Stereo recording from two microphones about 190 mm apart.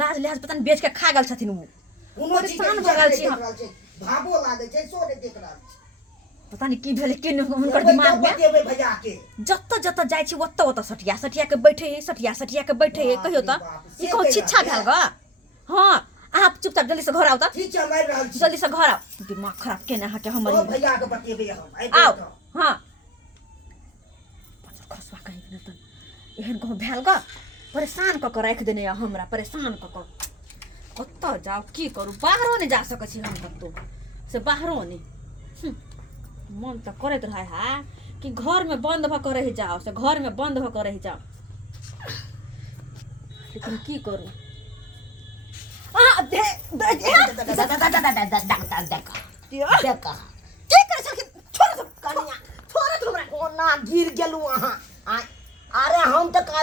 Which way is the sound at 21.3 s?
60° left (ahead or behind).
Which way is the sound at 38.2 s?
30° right (ahead or behind).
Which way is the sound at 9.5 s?
10° right (ahead or behind).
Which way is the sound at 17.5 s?
60° left (ahead or behind).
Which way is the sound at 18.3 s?
15° right (ahead or behind).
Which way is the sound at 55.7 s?
5° left (ahead or behind).